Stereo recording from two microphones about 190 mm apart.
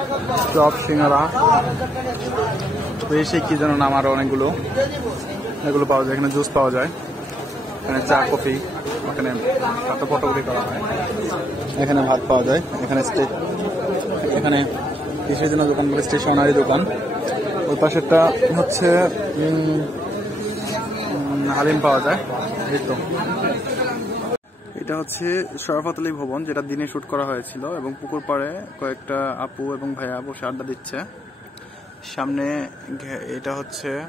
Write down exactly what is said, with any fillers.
Chop সিঙ্গারা বেশি কি যেন নাম, আরো অনেকগুলো এগুলো পাওয়া যায়। এখানে জুস পাওয়া যায়, এখানে চা কফি, এখানে ফটোগ্রাফি করা হয়, এখানে ভাত পাওয়া যায়। এখানে এখানে কিসের জন্য দোকান বলে স্টেশনারি দোকান। ওই পাশেরটা হচ্ছে হালিম পাওয়া যায়। এই তো এটা হচ্ছে শরাফত আলী ভবন, যেটা দিনে শুট করা হয়েছিল এবং পুকুর পাড়ে কয়েকটা আপু এবং ভাইয়া বসে আড্ডা দিচ্ছে। সামনে এটা হচ্ছে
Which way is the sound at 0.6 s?
10° right (ahead or behind).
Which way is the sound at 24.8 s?
10° left (ahead or behind).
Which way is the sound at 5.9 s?
20° right (ahead or behind).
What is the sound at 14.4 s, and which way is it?
Speech, 25° right (ahead or behind).